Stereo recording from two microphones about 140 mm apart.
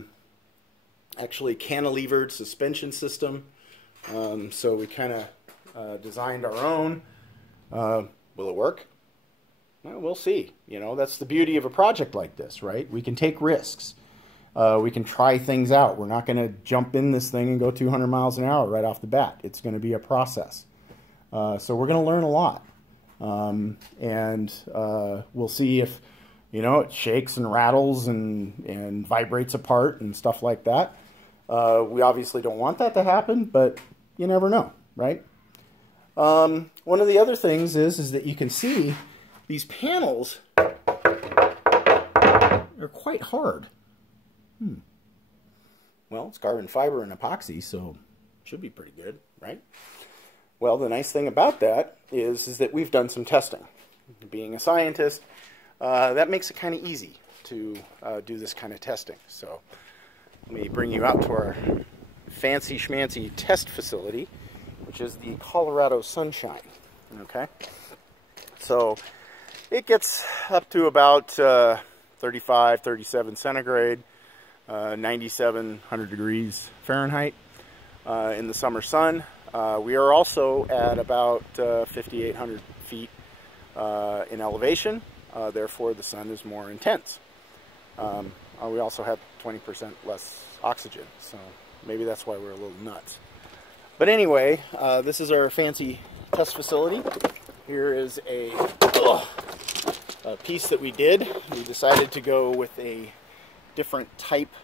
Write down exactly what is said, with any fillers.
actually cantilevered suspension system. Um, so we kind of uh, designed our own. Uh, will it work? Well, we'll see. You know, that's the beauty of a project like this, right? We can take risks. Uh, we can try things out. We're not going to jump in this thing and go two hundred miles an hour right off the bat. It's going to be a process. Uh, so we're going to learn a lot. Um, and uh, we'll see if, you know, it shakes and rattles and, and vibrates apart and stuff like that. Uh, we obviously don't want that to happen, but you never know, right? Um, one of the other things is, is that you can see these panels are quite hard. Hmm. Well, it's carbon fiber and epoxy, so it should be pretty good, right? Well, the nice thing about that is, is that we've done some testing. Being a scientist, uh, that makes it kind of easy to uh, do this kind of testing. So let me bring you out to our fancy schmancy test facility, which is the Colorado Sunshine. Okay, so it gets up to about uh, thirty-five, thirty-seven centigrade, uh, ninety-seven hundred degrees Fahrenheit uh, in the summer sun. Uh, we are also at about uh, fifty-eight hundred feet uh, in elevation, uh, therefore the sun is more intense. Um, uh, we also have twenty percent less oxygen, so maybe that's why we're a little nuts. But anyway, uh, this is our fancy test facility. Here is a, ugh, a piece that we did. We decided to go with a different type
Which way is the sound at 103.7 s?
45° left (ahead or behind).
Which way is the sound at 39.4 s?
50° left (ahead or behind).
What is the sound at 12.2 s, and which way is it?
Speech, 40° left (ahead or behind).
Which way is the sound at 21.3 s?
20° left (ahead or behind).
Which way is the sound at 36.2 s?
25° left (ahead or behind).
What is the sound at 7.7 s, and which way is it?
Speech, centre (ahead or behind).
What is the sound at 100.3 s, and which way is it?
Speech, 45° left (ahead or behind).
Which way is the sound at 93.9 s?
10° left (ahead or behind).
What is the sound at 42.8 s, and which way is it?
Speech, 40° left (ahead or behind).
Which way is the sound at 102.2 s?
55° left (ahead or behind).